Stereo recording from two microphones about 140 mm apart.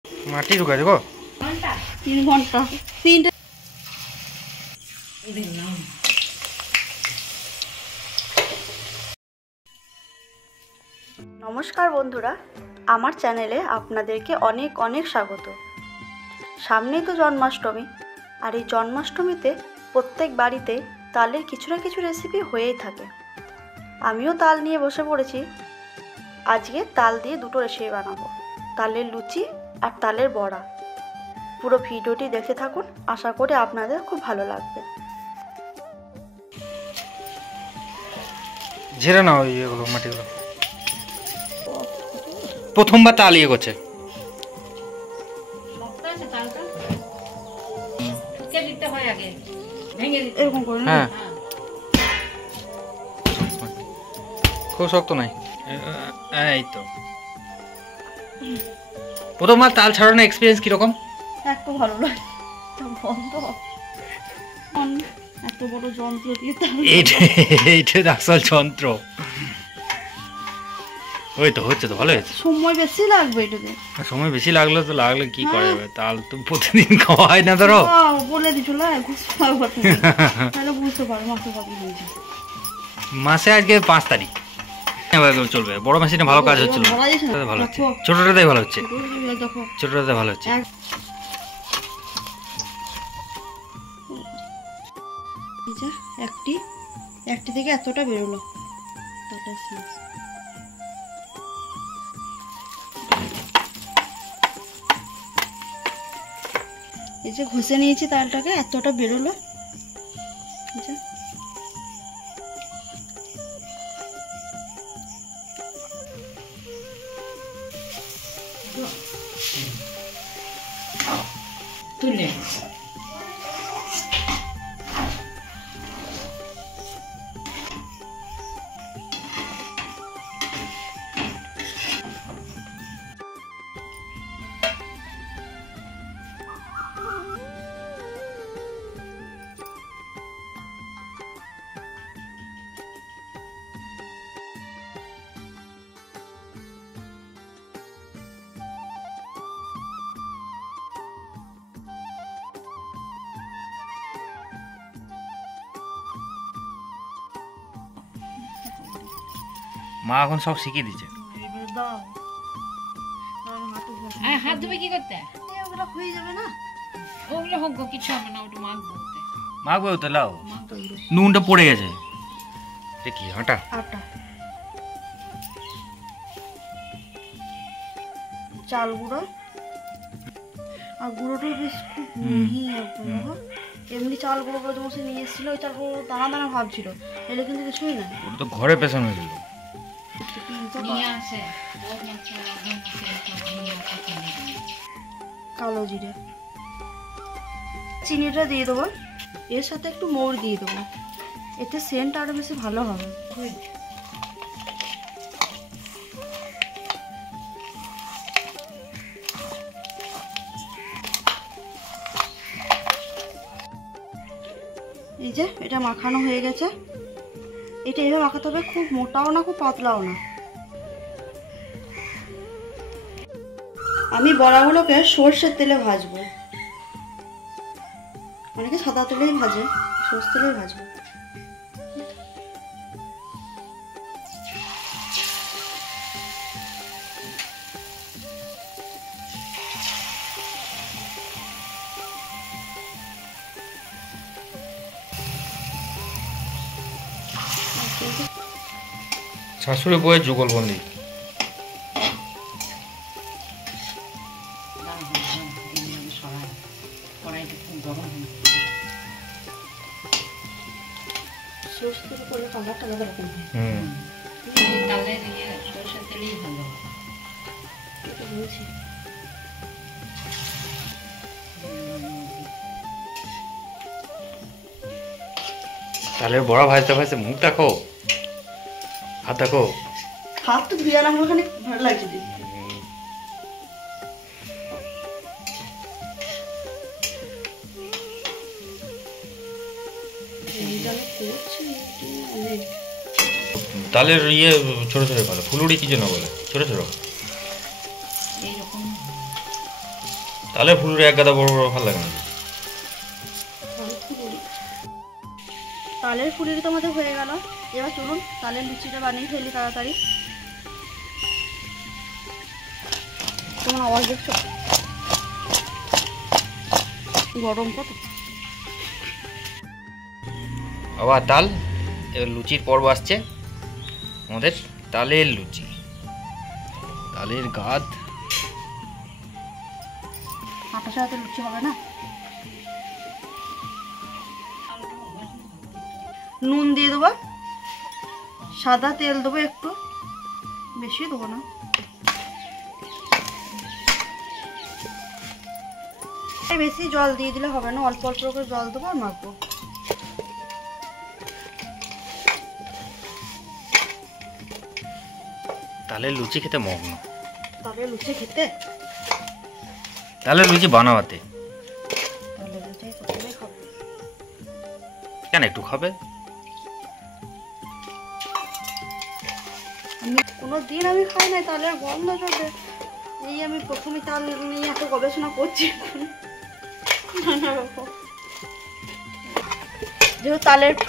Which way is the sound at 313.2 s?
30° right (ahead or behind).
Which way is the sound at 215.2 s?
35° right (ahead or behind).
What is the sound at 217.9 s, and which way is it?
A woman's voice, 50° right (ahead or behind).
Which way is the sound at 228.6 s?
85° left.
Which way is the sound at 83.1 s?
Centre (ahead or behind).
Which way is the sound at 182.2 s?
10° right (ahead or behind).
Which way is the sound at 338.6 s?
Centre (ahead or behind).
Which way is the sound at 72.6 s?
30° left (ahead or behind).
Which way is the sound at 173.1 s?
Centre (ahead or behind).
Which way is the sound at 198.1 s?
15° right (ahead or behind).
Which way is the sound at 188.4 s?
Centre (ahead or behind).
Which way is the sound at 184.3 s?
10° right (ahead or behind).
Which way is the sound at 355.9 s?
Centre (ahead or behind).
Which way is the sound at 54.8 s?
10° right (ahead or behind).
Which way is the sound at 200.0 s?
25° right (ahead or behind).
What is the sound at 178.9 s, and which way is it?
Speech, centre (ahead or behind).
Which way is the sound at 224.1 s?
55° left (ahead or behind).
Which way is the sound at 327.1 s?
5° left (ahead or behind).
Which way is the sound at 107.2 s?
35° left (ahead or behind).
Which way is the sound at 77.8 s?
15° left (ahead or behind).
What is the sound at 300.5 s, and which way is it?
A man's voice, 5° left (ahead or behind).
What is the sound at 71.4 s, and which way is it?
Speech, centre (ahead or behind).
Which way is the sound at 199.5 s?
40° right (ahead or behind).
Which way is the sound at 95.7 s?
70° left (ahead or behind).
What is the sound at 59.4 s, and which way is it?
Speech, centre (ahead or behind).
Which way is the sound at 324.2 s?
Centre (ahead or behind).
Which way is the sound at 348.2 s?
20° right (ahead or behind).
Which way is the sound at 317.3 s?
Centre (ahead or behind).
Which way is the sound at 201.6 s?
15° right (ahead or behind).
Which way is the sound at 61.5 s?
20° left (ahead or behind).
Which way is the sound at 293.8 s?
Centre (ahead or behind).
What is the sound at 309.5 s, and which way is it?
Speech, 25° right (ahead or behind).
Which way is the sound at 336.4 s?
10° right (ahead or behind).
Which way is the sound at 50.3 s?
15° left (ahead or behind).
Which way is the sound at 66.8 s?
Centre (ahead or behind).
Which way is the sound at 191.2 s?
5° right (ahead or behind).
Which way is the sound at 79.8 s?
15° right (ahead or behind).